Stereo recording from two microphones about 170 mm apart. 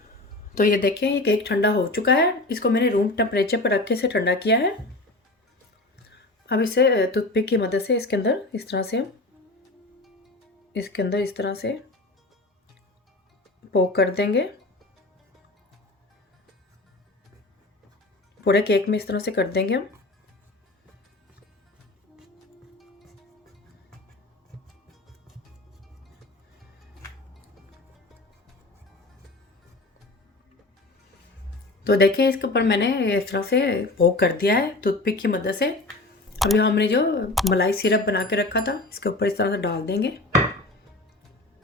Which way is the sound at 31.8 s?
70° left (ahead or behind).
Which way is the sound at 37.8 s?
75° left (ahead or behind).